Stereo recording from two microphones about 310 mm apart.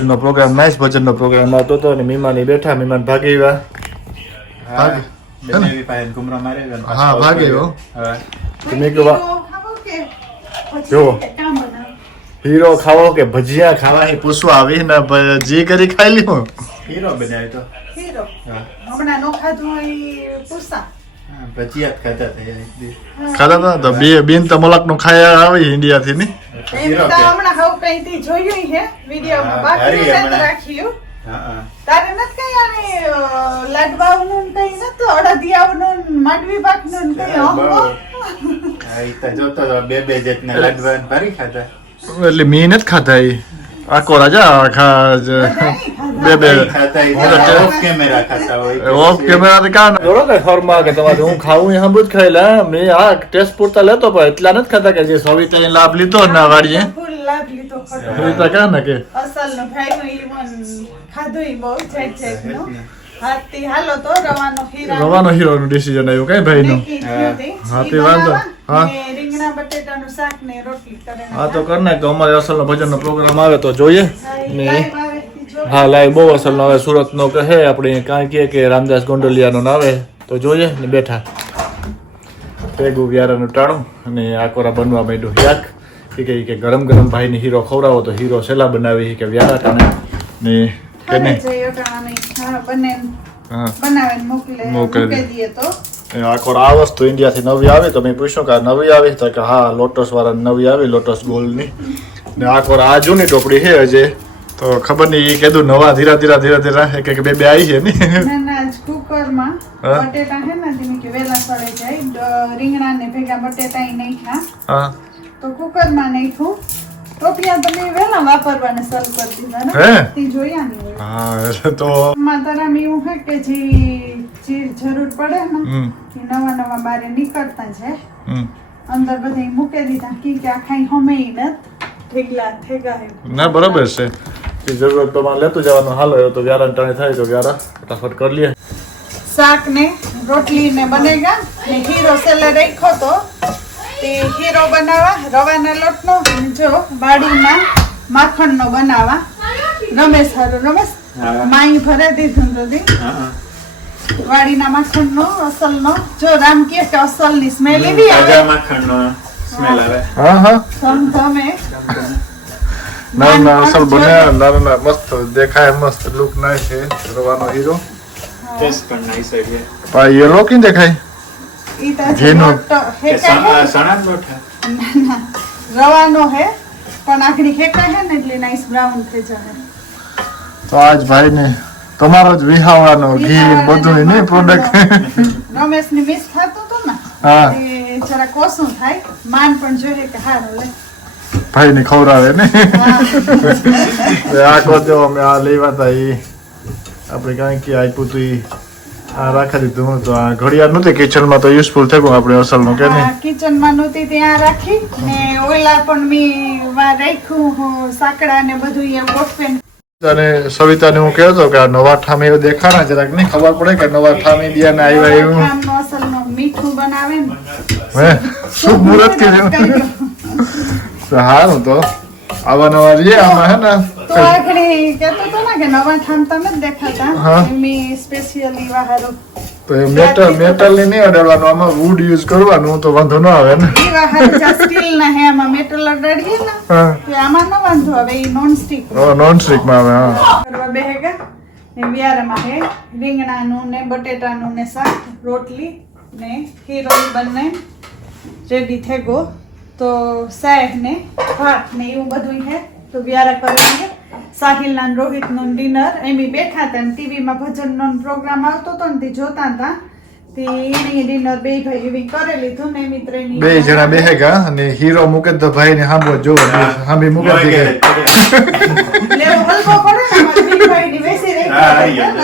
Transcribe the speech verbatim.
નો programme nice ભજન નો programme આવતો હતો અને મીમાની બેઠા મીમાન ભાગી ગયા ભાગી બેનેવી પાયન ગુમરા મારે હા ભાગી ગયો હા તમે કે જો હીરો ખાવો કે ભજીયા ખાવા હે પૂછવા આવી ને જે કરી ખાઈ લ્યો હીરો બનાય તો હીરો હમણાં નો ખાધું હોય પૂછા ભજીયા ખાતા હતા ખાતા તો બે બેન તો મલક નો ખાયા આવી ઇન્ડિયા થી ની હીરો તો હમણાં ખાવ કઈથી જોયું હે વિડિયો માં બાકી સેટ રાખ્યું હા તારે નત કઈ આને લાડવાનું કઈ નત અડદિયાનું માંડવી પાકનું કઈ હો આ ઈતા જોતો બે બે જેટના લાડવાન ભરી ખાતા એટલે મેં નથી ખાતા એ આખો રાજા બે બે ઓફ કેમેરા ખાતા હોય ઓફ કેમેરા તો કાન જોડો કે ફોર્મા કે તમારે હું ખાવું એ હંબુજ ખાઈલા મેં આ ટેસ્ટ પૂરતા લેતો પણ એટલા નથી ખાતા કે જે સવિતા એ લાભ લીધો ના વાડીએ ફૂલ લાભ લીધો સવિતા કાન કે અસલ નો ભાઈ ઈવન ખાધો ઈ બહુ જાય છે નો હાથી હાલો તો રવાનો હીરા રવાનો હીરો નો ડિસિઝન આવ્યો કઈ ભાઈ નો હાથી વાંધો હા રીંગણા બટેટાનું શાક ને રોટલી કરે હા તો કર નાખ તો અમારે અસલનો ભજનનો પ્રોગ્રામ આવે તો જોઈએ ને હા લાઈવ બહુ અસલનો આવે સુરતનો કહે આપણે કાંઈ કહે કે રામદાસ ગોંડલિયાનો આવે તો જોઈએ ને બેઠા ભેગું વ્યારાનું ટાણું અને આકોરા બનવા માંડ્યું યાક કે કહે કે ગરમ ગરમ ભાઈને હીરો ખવડાવો તો હીરો સેલા બનાવી કે વ્યારા ટાણે ને કે નહીં મોકલે દઈએ તો આખો આ વસ્તુ ઇન્ડિયાથી નવી આવી તો મેં પૂછ્યું કે નવી આવી તો કે હા લોટસ વાળા નવી આવી લોટસ ગોલ્ડની ને આખો આ જૂની ટોપડી છે હજે તો ખબર નહીં એ કીધું નવા ધીરા ધીરા ધીરા ધીરા એક એક બે બે આવી છે ને કુકરમાં બટેટા હે ને તેની કે વેલા સળે જાય રીંગણા ને ભેગા બટેટા ઈ નાખ્યા હા તો કુકરમાં નાખ્યું ટોપિયા તમે વેલા વાપરવાને સલ કરી દીધા ને હે તી જોયા ની હા તો માતારામ એવું છે કે જે જે જરૂર પડે ને એ નવા નવા બારે નીકળતા છે અંદર બધે મૂકી દીધા કી કે આ ખાઈ હમે નત ઠેગલા ઠેગા હે ના બરાબર છે કે જરૂરત તો માં લેતો જવાનું હાલો તો વ્યારાન ટાણે થાય તો વ્યારા ફટાફટ કરી લે શાક ને રોટલી ને બનેગા ને હીરો સેલે રાખ્યો તો તે હીરો બનાવવા રવાના લોટનો જો બાડીના માખણનો બનાવવા રમેશ હારું રમેશ માઈ ભરે દીધું તો દી વાડીના માખણનો અસલનો જો રામ કે કે અસલની સ્મેલ એવી આવે તાજા માખણનો સ્મેલ આવે હા હા સમ તમે ના ના અસલ બન્યા ના ના મસ્ત દેખાય મસ્ત લુક નાઈસ છે રવાનો હીરો ટેસ્ટ પણ નાઈસ છે પા યેલો કિન દેખાય જેનો હે સણા લોટ હે ના ના રવાનો હે પણ આખરી હેકા હે ને એટલે નાઈસ બ્રાઉન થઈ જાય તો આજ ભાઈ ને તમારો જ વિહાવાનો ઘી બધું ને પ્રોડક્ટ રમેશ ની મિસ થાતો તો ને હા એ જરા કોસું થાય માન પણ જોઈએ કે હારો લે ભાઈ ને ખવરાવે ને આ કો જો મે આ લેવા તા ઈ આપણે કાઈ કે આપ્યું તો ઈ આ રાખી દીધું તો આ ઘડિયાળ નહોતી કિચનમાં તો યુઝફુલ થયું આપણે અસલનું કે નહીં કિચનમાં નહોતી ત્યાં રાખી ને ઓલા પણ મી વા રાખ્યું સાકડા ને બધું એ ગોઠવેન અને સવિતાને હું કહેતો કે આ નવા ઠામે દેખાણા જરાક નહીં ખબર પડે કે નવા ઠામે દિયા ને આવ્યા એવું ઠામનો અસલનો મીઠું બનાવે ને હે શું મુરત કર્યું સારું તો આવા નવા લે આમાં હે ને તો આખરી કહેતો તો ને કે નવા ઠામ તમે દેખાતા મી સ્પેશિયલી વાહારો તો મેટલ મેટલ ને નહીં અડાડવાનું આમાં વુડ યુઝ કરવાનું તો વાંધો ન આવે ને ઈ વાહારો જા સ્ટીલ ના હે આમાં મેટલ અડાડીએ ને તો આમાં ન વાંધો આવે ઈ નોન સ્ટિક ઓ નોન સ્ટિક માં આવે હા કરવા બેહેગા ને વ્યારામાં હે રીંગણાનું ને બટેટાનું ને શાક રોટલી ને હીરો બંને રેડી થઈ ગયો તો શાક ને ભાત ને એવું બધું હે તો વ્યારા કરવાની સાહિલ ના રોહિત નો ડિનર એમી બેઠા હતા ને ટીવી માં ભજન નો પ્રોગ્રામ આવતો તો ને તે જોતા હતા તે એની ડિનર બે ભાઈ એવી કરે લીધું ને મિત્ર ની બે જણા બેહેગા અને હીરો મુકે તો ભાઈ ને હાંભો જો હાંભી મુકે દે લેવો હલકો પડે ને બે ભાઈ ની બેસી રહી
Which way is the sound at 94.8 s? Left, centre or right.
Centre.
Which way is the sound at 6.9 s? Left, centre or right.
Centre.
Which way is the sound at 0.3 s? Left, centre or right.
Centre.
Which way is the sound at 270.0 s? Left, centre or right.
Centre.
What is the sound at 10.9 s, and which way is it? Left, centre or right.
Speech, centre.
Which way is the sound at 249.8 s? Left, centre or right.
Centre.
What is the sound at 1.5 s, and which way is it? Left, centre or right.
Speech, centre.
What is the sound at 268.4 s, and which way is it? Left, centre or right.
Speech, centre.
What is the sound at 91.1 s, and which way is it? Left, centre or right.
Speech, centre.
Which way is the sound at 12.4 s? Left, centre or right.
Centre.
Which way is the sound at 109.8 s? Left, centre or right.
Centre.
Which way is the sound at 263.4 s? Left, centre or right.
Centre.